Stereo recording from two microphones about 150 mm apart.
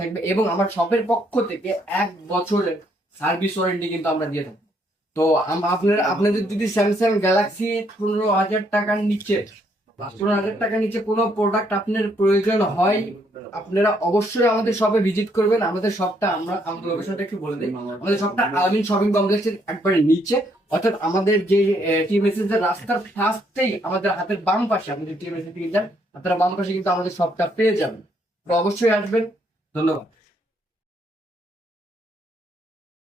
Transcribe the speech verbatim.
থাকবে এবং আমার শপের পক্ষ থেকে এক বছরের সার্ভিস ওয়ারেন্টি কিন্তু আমরা দিয়ে থাকি। তো আপনার আপনাদের যদি স্যামসাং গ্যালাক্সি পনেরো হাজার টাকার নিচে পনেরো হাজার টাকার নিচে কোনো প্রোডাক্ট আপনার প্রয়োজন হয়, আপনারা অবশ্যই আমাদের শপে ভিজিট করবেন। আমাদের শপটা আমরা আমাদের লোকেশনটা একটু বলে দিই। আমাদের শপটা আলামিন শপিং কমপ্লেক্সের একবারে নিচে, অর্থাৎ আমাদের যে টিএমএসএস এর রাস্তার ফার্স্টেই আমাদের হাতের বাম পাশে, আমাদের টিএমএসএস থেকে যান আপনারা বাম পাশে কিন্তু আমাদের শপটা পেয়ে যাবেন। তো অবশ্যই আসবেন। ধন্যবাদ।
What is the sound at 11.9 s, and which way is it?
Speech, 15° left (ahead or behind).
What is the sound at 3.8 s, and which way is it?
Speech, 15° left (ahead or behind).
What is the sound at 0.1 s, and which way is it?
Speech, 15° left (ahead or behind).